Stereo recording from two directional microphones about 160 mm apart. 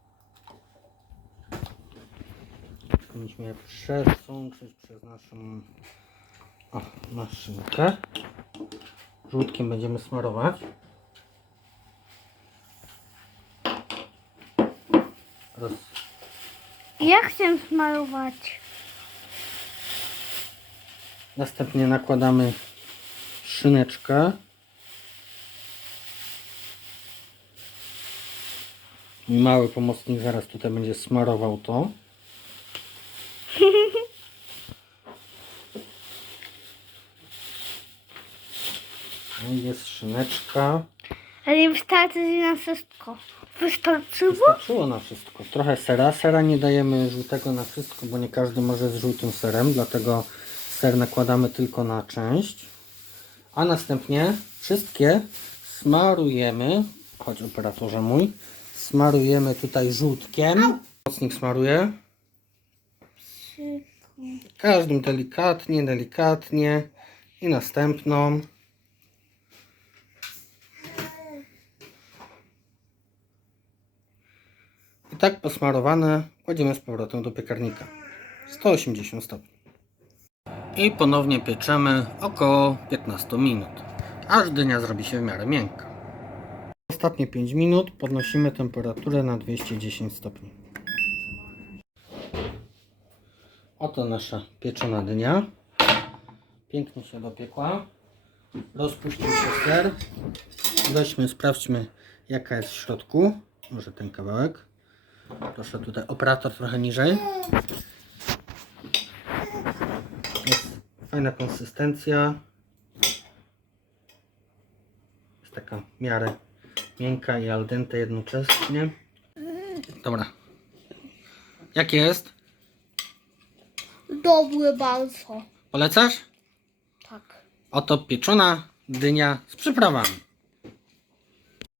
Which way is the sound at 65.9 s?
Centre (ahead or behind).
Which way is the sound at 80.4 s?
5° right (ahead or behind).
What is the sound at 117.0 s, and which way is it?
Speech, 70° right (ahead or behind).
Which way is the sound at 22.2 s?
10° left (ahead or behind).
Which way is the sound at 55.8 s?
35° left (ahead or behind).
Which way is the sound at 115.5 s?
85° right.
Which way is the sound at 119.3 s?
20° right (ahead or behind).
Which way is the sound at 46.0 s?
15° left (ahead or behind).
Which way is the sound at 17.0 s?
20° right (ahead or behind).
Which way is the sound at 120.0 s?
Centre (ahead or behind).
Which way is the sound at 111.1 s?
70° right (ahead or behind).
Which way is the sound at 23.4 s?
30° left (ahead or behind).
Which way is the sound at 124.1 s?
20° right (ahead or behind).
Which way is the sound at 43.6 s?
15° right (ahead or behind).